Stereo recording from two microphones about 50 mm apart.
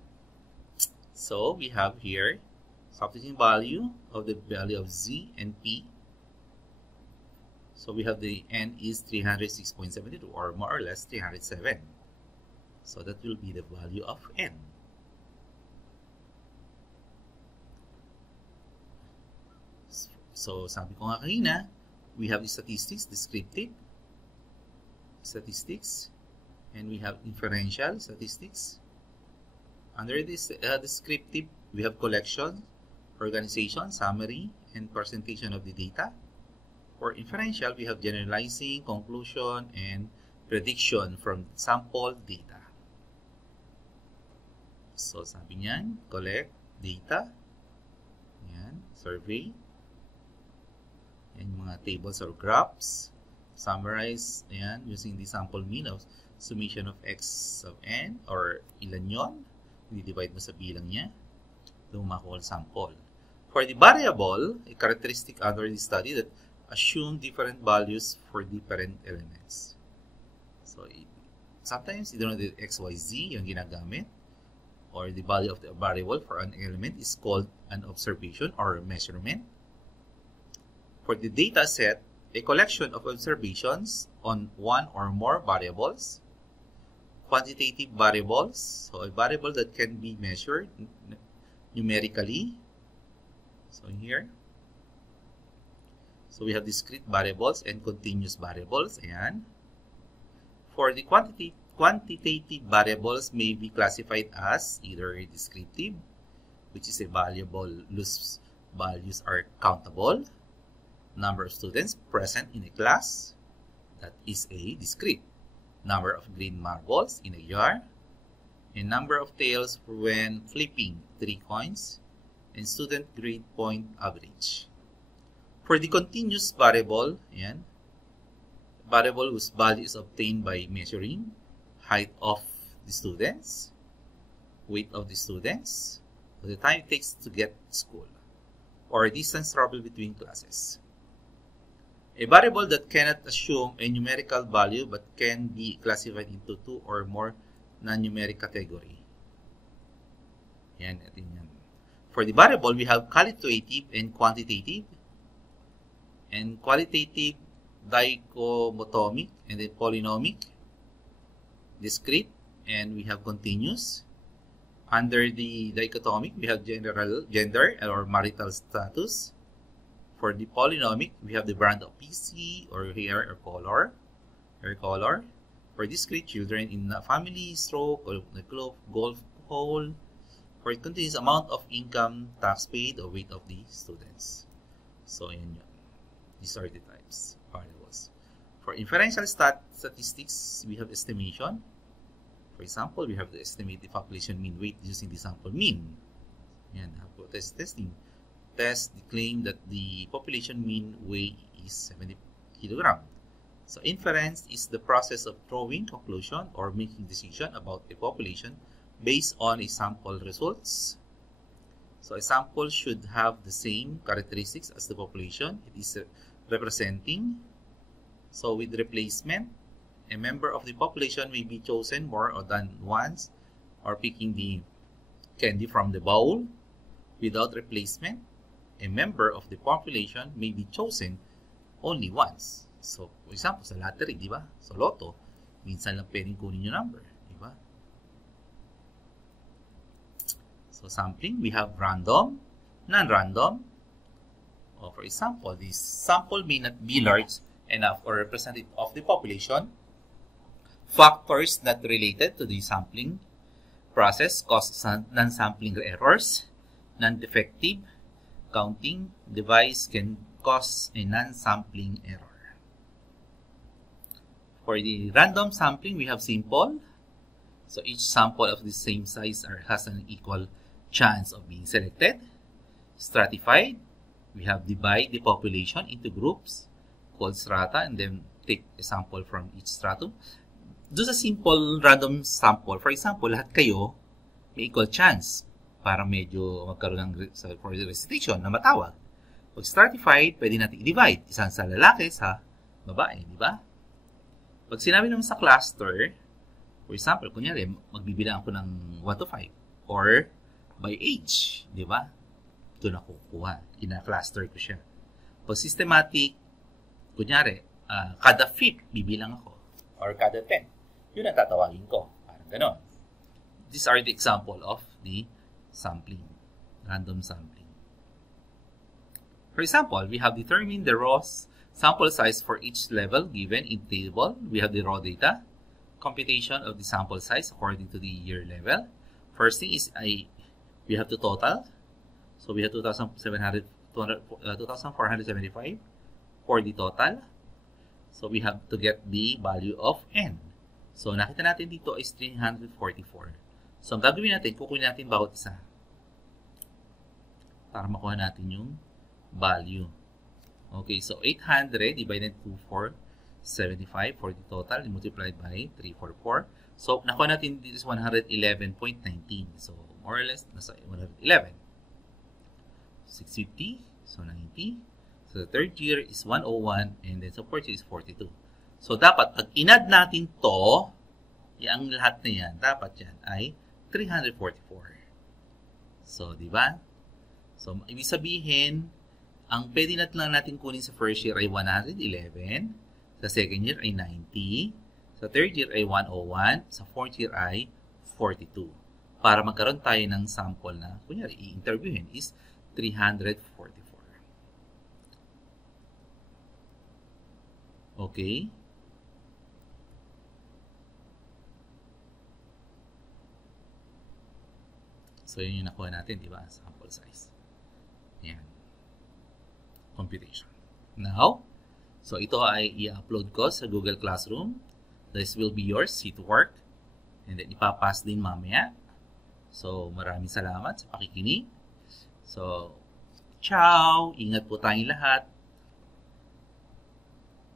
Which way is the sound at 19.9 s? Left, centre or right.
Centre.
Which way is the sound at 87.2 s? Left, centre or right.
Centre.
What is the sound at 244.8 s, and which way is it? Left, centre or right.
Speech, centre.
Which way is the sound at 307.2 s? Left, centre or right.
Centre.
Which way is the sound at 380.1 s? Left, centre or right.
Centre.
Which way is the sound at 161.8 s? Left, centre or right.
Centre.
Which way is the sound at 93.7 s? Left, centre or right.
Centre.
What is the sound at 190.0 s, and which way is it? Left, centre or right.
Speech, centre.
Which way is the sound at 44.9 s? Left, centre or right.
Centre.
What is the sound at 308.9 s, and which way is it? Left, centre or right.
A man's voice, centre.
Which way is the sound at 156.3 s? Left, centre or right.
Centre.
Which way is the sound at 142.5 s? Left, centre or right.
Centre.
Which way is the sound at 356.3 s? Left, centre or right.
Centre.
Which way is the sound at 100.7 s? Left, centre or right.
Centre.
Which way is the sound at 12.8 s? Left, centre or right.
Centre.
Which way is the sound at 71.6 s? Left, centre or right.
Centre.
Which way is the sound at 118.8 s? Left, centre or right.
Centre.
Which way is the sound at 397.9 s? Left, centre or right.
Centre.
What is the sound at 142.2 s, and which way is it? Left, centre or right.
Speech, centre.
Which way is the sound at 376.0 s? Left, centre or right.
Centre.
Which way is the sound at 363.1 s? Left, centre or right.
Centre.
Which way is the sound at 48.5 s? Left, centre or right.
Centre.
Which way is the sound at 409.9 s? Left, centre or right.
Centre.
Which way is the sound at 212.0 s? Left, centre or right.
Centre.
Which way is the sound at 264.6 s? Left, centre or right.
Centre.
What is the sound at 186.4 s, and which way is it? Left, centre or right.
Speech, centre.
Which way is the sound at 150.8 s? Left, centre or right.
Centre.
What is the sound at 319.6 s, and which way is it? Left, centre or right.
Speech, centre.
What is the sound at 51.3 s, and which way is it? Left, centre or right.
Speech, centre.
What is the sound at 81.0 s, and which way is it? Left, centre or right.
Speech, centre.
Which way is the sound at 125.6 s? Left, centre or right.
Centre.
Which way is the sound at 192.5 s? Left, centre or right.
Centre.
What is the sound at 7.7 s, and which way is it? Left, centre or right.
Speech, centre.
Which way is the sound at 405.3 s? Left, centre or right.
Centre.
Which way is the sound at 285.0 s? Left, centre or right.
Centre.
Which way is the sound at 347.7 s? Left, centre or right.
Centre.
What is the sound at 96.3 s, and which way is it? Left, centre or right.
Speech, centre.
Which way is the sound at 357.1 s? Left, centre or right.
Centre.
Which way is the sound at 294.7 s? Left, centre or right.
Centre.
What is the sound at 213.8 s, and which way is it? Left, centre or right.
Speech, centre.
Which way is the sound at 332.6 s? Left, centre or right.
Centre.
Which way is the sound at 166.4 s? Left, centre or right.
Centre.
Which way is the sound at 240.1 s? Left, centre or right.
Centre.